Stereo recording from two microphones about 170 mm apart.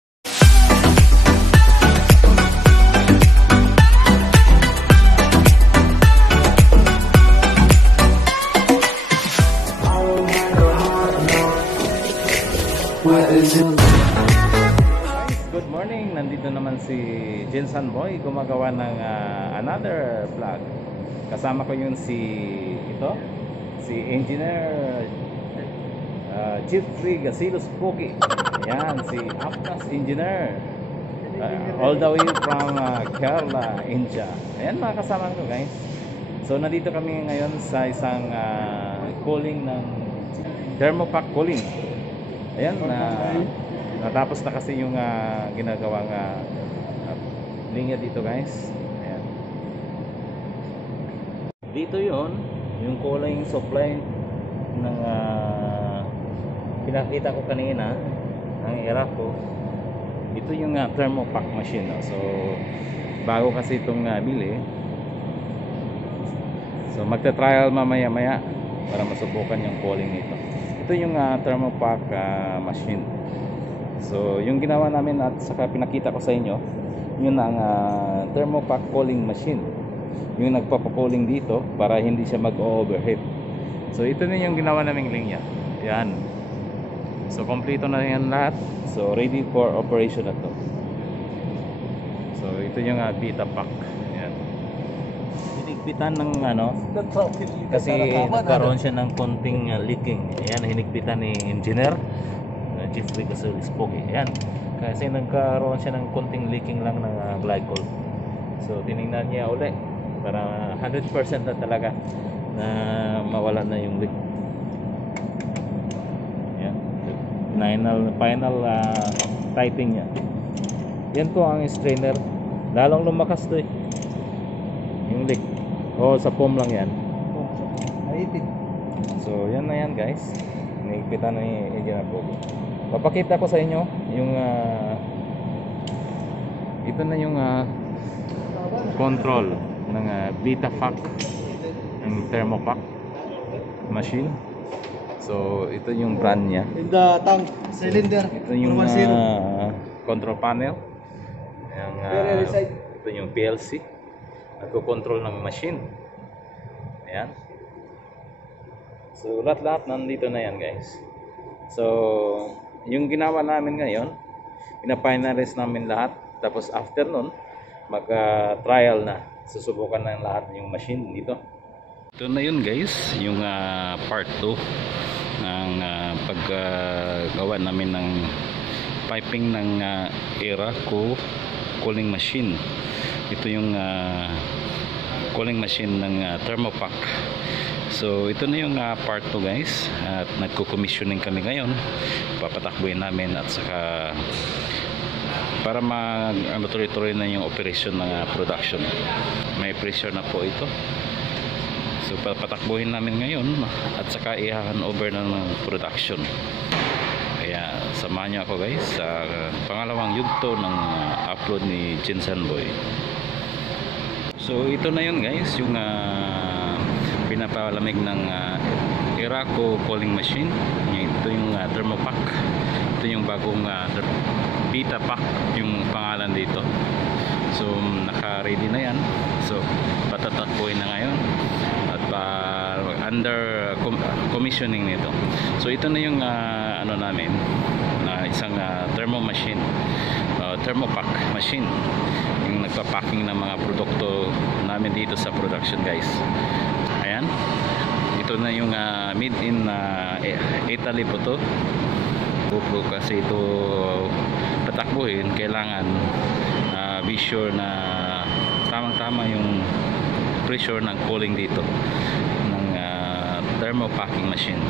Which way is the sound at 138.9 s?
5° left (ahead or behind).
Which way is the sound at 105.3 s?
5° left (ahead or behind).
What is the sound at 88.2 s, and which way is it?
Speech, 10° left (ahead or behind).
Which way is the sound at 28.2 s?
Centre (ahead or behind).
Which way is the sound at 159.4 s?
5° left (ahead or behind).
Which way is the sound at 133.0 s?
10° left (ahead or behind).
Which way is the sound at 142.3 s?
Centre (ahead or behind).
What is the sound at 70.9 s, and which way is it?
Speech, 5° left (ahead or behind).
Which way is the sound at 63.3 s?
Centre (ahead or behind).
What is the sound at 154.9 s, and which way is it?
Speech, centre (ahead or behind).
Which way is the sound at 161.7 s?
5° left (ahead or behind).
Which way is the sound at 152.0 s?
10° left (ahead or behind).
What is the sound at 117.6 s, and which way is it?
Speech, 10° left (ahead or behind).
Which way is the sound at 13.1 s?
Centre (ahead or behind).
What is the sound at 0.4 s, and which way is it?
Music, centre (ahead or behind).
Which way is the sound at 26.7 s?
15° right (ahead or behind).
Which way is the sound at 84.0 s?
15° left (ahead or behind).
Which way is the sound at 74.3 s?
10° left (ahead or behind).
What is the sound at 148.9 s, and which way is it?
Speech, 20° left (ahead or behind).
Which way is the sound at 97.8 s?
25° left (ahead or behind).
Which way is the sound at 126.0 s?
15° left (ahead or behind).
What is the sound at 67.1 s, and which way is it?
Speech, 5° left (ahead or behind).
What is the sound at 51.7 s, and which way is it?
Speech, 5° left (ahead or behind).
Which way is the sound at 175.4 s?
Centre (ahead or behind).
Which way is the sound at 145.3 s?
5° left (ahead or behind).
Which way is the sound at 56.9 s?
20° left (ahead or behind).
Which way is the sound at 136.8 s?
25° left (ahead or behind).